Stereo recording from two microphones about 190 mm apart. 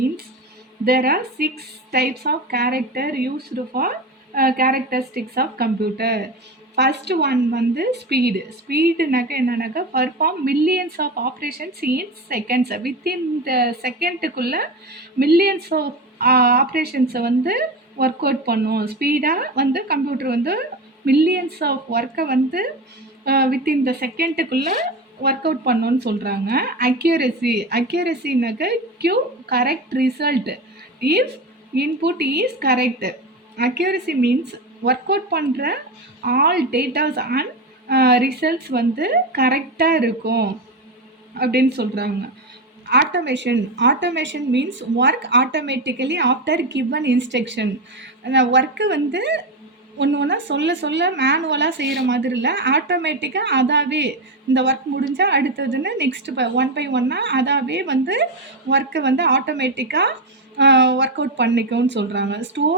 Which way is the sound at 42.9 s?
65° right (ahead or behind).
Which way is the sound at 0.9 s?
55° right (ahead or behind).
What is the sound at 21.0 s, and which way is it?
Speech, 55° right (ahead or behind).